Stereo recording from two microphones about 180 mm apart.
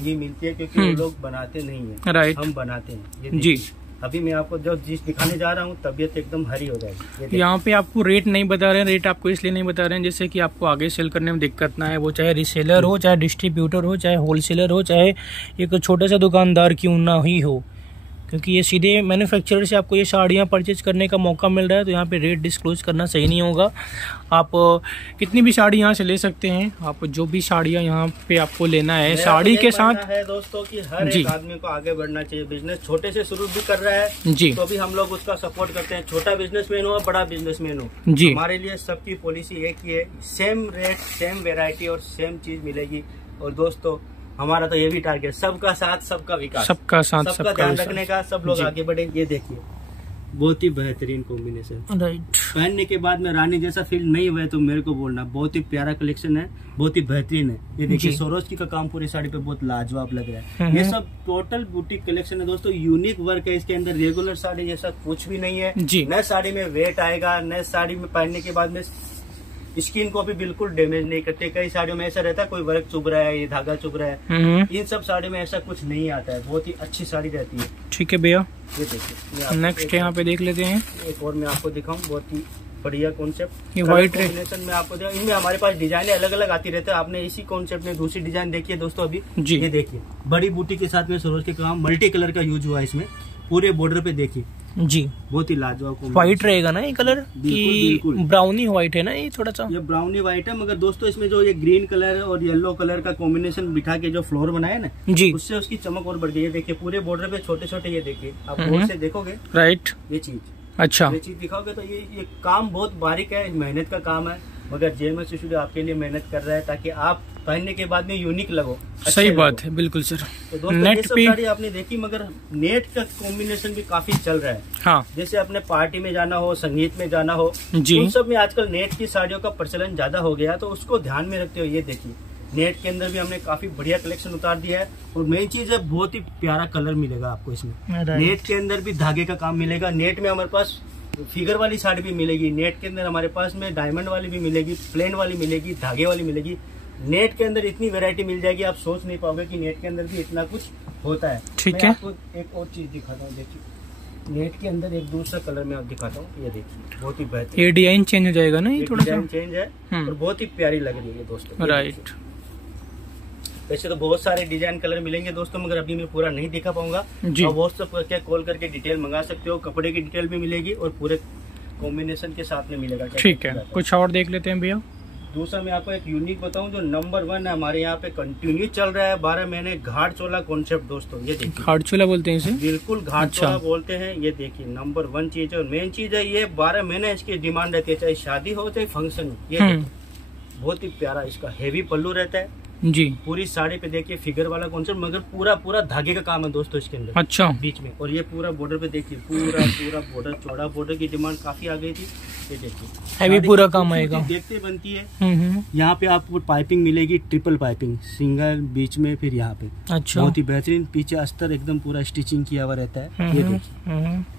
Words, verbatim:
ये मिलती है क्योंकि वो लोग बनाते नहीं है, राइट, हम बनाते हैं। ये जी अभी मैं आपको जो चीज दिखाने जा रहा हूँ तबीयत एकदम हरी हो जाएगी। यहाँ पे आपको रेट नहीं बता रहे हैं, रेट आपको इसलिए नहीं बता रहे हैं जैसे कि आपको आगे सेल करने में दिक्कत ना है, वो चाहे रिसेलर हो, चाहे डिस्ट्रीब्यूटर हो, चाहे होलसेलर हो, चाहे एक छोटा सा दुकानदार क्यों ना ही हो, क्योंकि ये सीधे मैन्युफैक्चरर से आपको ये साड़ियाँ परचेज करने का मौका मिल रहा है। तो यहाँ पे रेट डिस्क्लोज करना सही नहीं होगा। आप कितनी भी साड़ी यहाँ से ले सकते हैं, आप जो भी साड़ियाँ यहाँ पे आपको लेना है साड़ी के साथ है दोस्तों कि हर एक आदमी को आगे बढ़ना चाहिए। बिजनेस छोटे से शुरू भी कर रहा है जी, तो भी हम लोग उसका सपोर्ट करते हैं। छोटा बिजनेसमैन हो, बड़ा बिजनेसमैन हो जी, हमारे लिए सबकी पॉलिसी एक ही है, सेम रेट, सेम वेरायटी और सेम चीज मिलेगी। और दोस्तों हमारा तो ये भी टारगेट, सबका साथ सबका विकास, सबका साथ सबका ध्यान रखने का, सब लोग आगे बढ़े। ये देखिए बहुत ही बेहतरीन कॉम्बिनेशन, राइट। पहनने के बाद में रानी जैसा फील नहीं हुआ तो मेरे को बोलना, बहुत ही प्यारा कलेक्शन है, बहुत ही बेहतरीन है। ये देखिए सोरोस्की का काम पूरी साड़ी पे बहुत लाजवाब लग रहा है। ये सब टोटल बुटीक कलेक्शन है दोस्तों, यूनिक वर्क है इसके अंदर। रेगुलर साड़ी जैसा कुछ भी नहीं है। नए साड़ी में वेट आएगा, नए साड़ी में पहनने के बाद में स्किन को भी बिल्कुल डैमेज नहीं करते। कई साड़ियों में ऐसा रहता है कोई वर्क चुभ रहा है, ये धागा चुभ रहा है, इन सब साड़ियों में ऐसा कुछ नहीं आता है, बहुत ही अच्छी साड़ी रहती है। ठीक है भैया, ये देखिए नेक्स्ट यहाँ पे देख लेते हैं। एक और मैं आपको दिखाऊं, बहुत ही बढ़िया कॉन्सेप्ट, ये व्हाइट कॉम्बिनेशन में आपको दिखा। इनमें हमारे पास डिजाइन अलग अलग आती रहती है। आपने इसी कॉन्सेप्ट में दूसरी डिजाइन देखी है दोस्तों अभी जी, ये देखिए बड़ी बूटी के साथ में सरोज के काम, मल्टी कलर का यूज हुआ है इसमें, पूरे बॉर्डर पे देखिए जी, बहुत ही लाजवाब। व्हाइट रहेगा ना ये कलर की, ब्राउनी व्हाइट है ना ये, थोड़ा सा ये ब्राउनी व्हाइट है, मगर दोस्तों इसमें जो ये ग्रीन कलर और येलो कलर का कॉम्बिनेशन बिठा के जो फ्लोर बनाया ना जी, उससे उसकी चमक और बढ़ गई है। देखिए पूरे बॉर्डर पे छोटे छोटे, ये देखिए आप गौर से देखोगे, राइट, ये चीज अच्छा, ये चीज दिखाओगे तो ये ये काम बहुत बारीक है, मेहनत का काम है, मगर जेएमएस स्टूडियो आपके लिए मेहनत कर रहा है ताकि आप पहनने के बाद में यूनिक लगो। सही बात है, बिल्कुल सर। तो नेट पे साड़ी आपने देखी, मगर नेट का कॉम्बिनेशन भी काफी चल रहा है। हाँ, जैसे अपने पार्टी में जाना हो, संगीत में जाना हो जी, उन सब में आजकल नेट की साड़ियों का प्रचलन ज्यादा हो गया, तो उसको ध्यान में रखते हुए ये देखिए नेट के अंदर भी हमने काफी बढ़िया कलेक्शन उतार दिया है। और मेन चीज है बहुत ही प्यारा कलर मिलेगा आपको इसमें। नेट के अंदर भी धागे का काम मिलेगा। नेट में हमारे पास फिगर वाली साड़ी भी मिलेगी, नेट के अंदर हमारे पास में डायमंड वाली भी मिलेगी, प्लेन वाली मिलेगी, धागे वाली मिलेगी। नेट के अंदर इतनी वैरायटी मिल जाएगी, आप सोच नहीं पाओगे कि नेट के अंदर भी इतना कुछ होता है। ठीक है, आपको एक और चीज दिखाता हूँ, देखिए नेट के अंदर एक दूसरा कलर में आप दिखाता हूँ, ये देखिए बहुत ही बेहतरीन। ये डिजाइन चेंज हो जाएगा ना, ये थोड़ा डिजाइन चेंज है और बहुत ही प्यारी लग रही है दोस्तों, राइट। वैसे तो बहुत सारे डिजाइन कलर मिलेंगे दोस्तों, मगर अभी मैं पूरा नहीं दिखा पाऊंगा। आप व्हाट्सएप करके कॉल करके डिटेल मंगा सकते हो, कपड़े की डिटेल भी मिलेगी और पूरे कॉम्बिनेशन के साथ में मिलेगा। ठीक है, कुछ और देख लेते हैं भैया। दूसरा मैं आपको एक यूनिक बताऊं जो नंबर वन है हमारे यहाँ पे, कंटिन्यू चल रहा है बारह महीने, घाट चोला कॉन्सेप्ट दोस्तों। ये देखिए घाट चोला बोलते हैं इसे, बिल्कुल घाट अच्छा। चोला बोलते हैं। ये देखिए नंबर वन चीज है और मेन चीज है, ये बारह महीने इसकी डिमांड रहती है, चाहे शादी हो चाहे फंक्शन हो। ये बहुत ही प्यारा इसका हेवी पल्लू रहता है जी, पूरी साड़ी पे देखिए फिगर वाला कॉन्सेप्ट, मगर पूरा पूरा धागे का काम है दोस्तों इसके अंदर, अच्छा बीच में। और ये पूरा बॉर्डर पे देखिए पूरा पूरा बॉर्डर चौड़ा, बॉर्डर की डिमांड काफी आ गई थी। ये देखिए हैवी पूरा काम आएगा, देखते बनती है। यहाँ पे आपको पाइपिंग मिलेगी, ट्रिपल पाइपिंग, सिंगल बीच में, फिर यहाँ पे अच्छा बहुत ही बेहतरीन। पीछे अस्तर एकदम पूरा स्टिचिंग किया हुआ रहता है। ये देखिए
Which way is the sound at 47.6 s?
5° left (ahead or behind).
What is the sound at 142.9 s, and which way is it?
Speech, 10° left (ahead or behind).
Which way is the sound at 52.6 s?
30° left (ahead or behind).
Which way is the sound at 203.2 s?
5° left (ahead or behind).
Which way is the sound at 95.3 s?
15° left (ahead or behind).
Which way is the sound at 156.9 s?
10° left (ahead or behind).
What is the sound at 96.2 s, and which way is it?
Speech, 5° left (ahead or behind).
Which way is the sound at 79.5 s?
5° left (ahead or behind).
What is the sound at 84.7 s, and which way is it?
A man's voice, 10° left (ahead or behind).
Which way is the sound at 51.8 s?
5° left (ahead or behind).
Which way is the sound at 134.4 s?
15° left (ahead or behind).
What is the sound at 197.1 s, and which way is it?
Speech, centre (ahead or behind).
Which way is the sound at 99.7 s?
35° left (ahead or behind).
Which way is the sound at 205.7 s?
40° left (ahead or behind).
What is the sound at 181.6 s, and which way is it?
Speech, centre (ahead or behind).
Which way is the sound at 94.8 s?
5° left (ahead or behind).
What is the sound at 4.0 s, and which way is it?
Speech, 10° left (ahead or behind).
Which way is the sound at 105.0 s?
40° right (ahead or behind).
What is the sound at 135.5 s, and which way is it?
Speech, 30° left (ahead or behind).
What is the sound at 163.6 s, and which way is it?
Speech, 15° left (ahead or behind).